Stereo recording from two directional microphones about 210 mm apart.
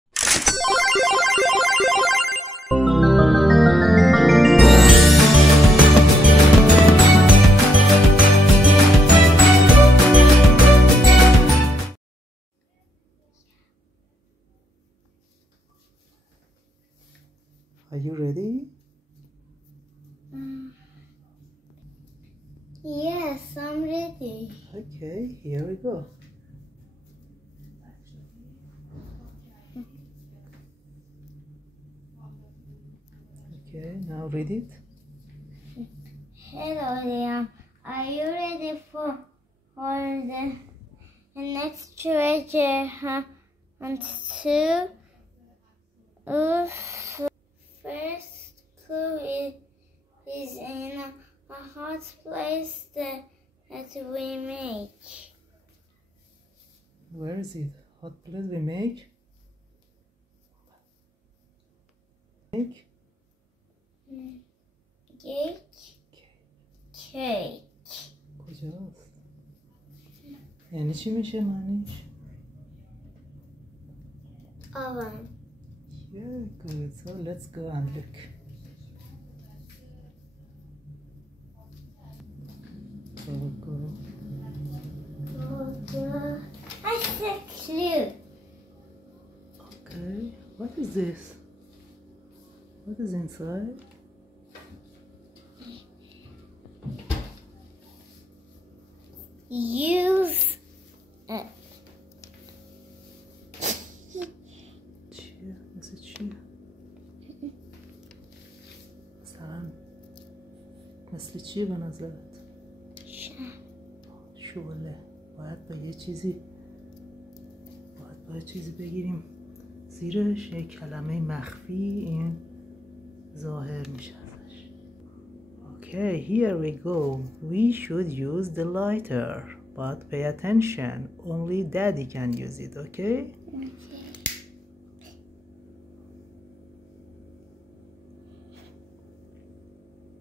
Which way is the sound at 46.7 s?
15° right (ahead or behind).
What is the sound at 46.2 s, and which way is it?
Child singing, 10° right (ahead or behind).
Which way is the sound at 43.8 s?
10° right (ahead or behind).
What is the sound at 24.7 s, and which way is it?
Child singing, 15° right (ahead or behind).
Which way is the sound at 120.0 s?
5° right (ahead or behind).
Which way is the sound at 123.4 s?
5° right (ahead or behind).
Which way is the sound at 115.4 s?
15° right (ahead or behind).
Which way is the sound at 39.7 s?
15° right (ahead or behind).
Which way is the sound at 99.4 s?
10° right (ahead or behind).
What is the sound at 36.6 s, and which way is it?
Child singing, 15° right (ahead or behind).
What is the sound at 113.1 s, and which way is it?
Music, 10° right (ahead or behind).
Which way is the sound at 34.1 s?
10° right (ahead or behind).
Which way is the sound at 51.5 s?
10° right (ahead or behind).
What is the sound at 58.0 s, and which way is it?
Speech, 20° right (ahead or behind).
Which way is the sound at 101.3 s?
15° right (ahead or behind).